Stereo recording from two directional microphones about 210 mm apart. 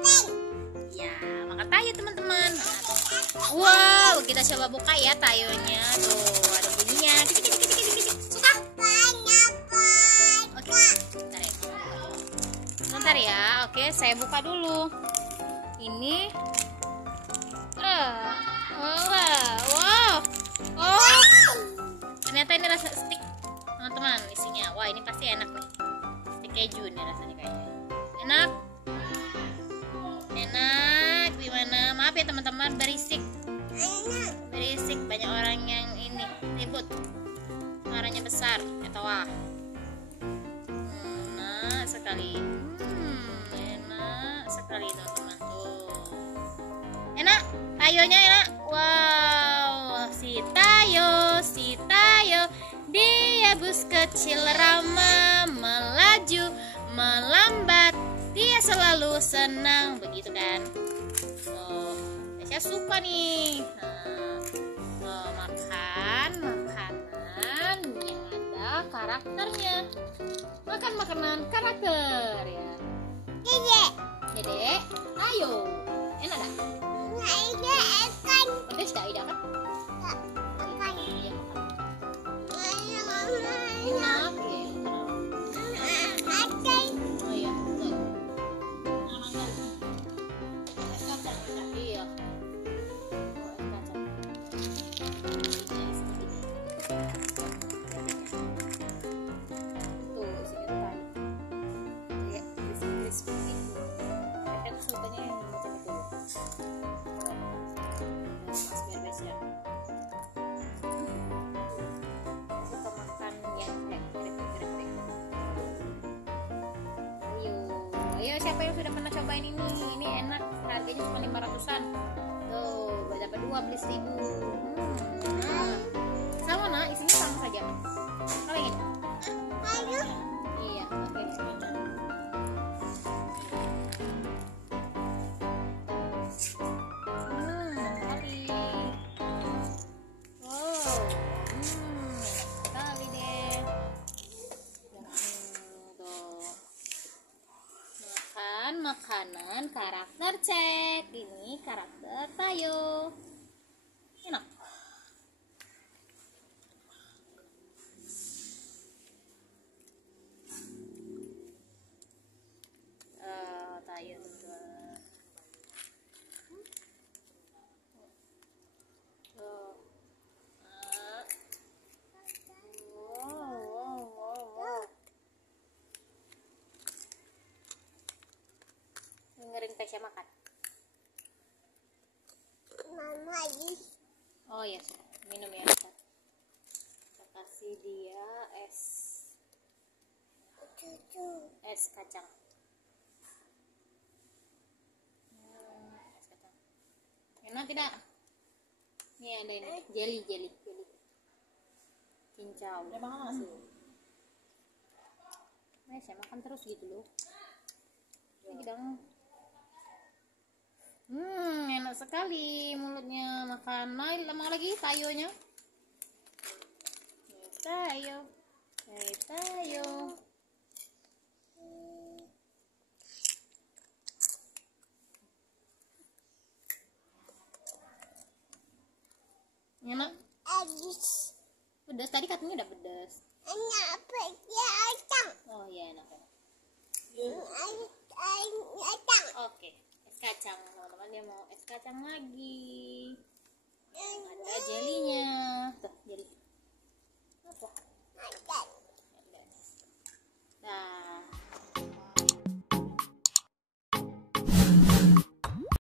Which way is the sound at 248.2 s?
15° left (ahead or behind).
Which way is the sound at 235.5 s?
25° left (ahead or behind).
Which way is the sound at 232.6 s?
20° left (ahead or behind).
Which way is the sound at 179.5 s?
10° left (ahead or behind).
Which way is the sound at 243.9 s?
20° left (ahead or behind).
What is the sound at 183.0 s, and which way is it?
Child singing, 20° left (ahead or behind).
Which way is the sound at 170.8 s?
15° left (ahead or behind).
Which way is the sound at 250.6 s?
15° left (ahead or behind).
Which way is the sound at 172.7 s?
15° left (ahead or behind).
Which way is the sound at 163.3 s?
10° left (ahead or behind).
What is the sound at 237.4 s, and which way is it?
Babbling, 20° left (ahead or behind).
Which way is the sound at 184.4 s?
20° left (ahead or behind).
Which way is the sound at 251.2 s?
Centre (ahead or behind).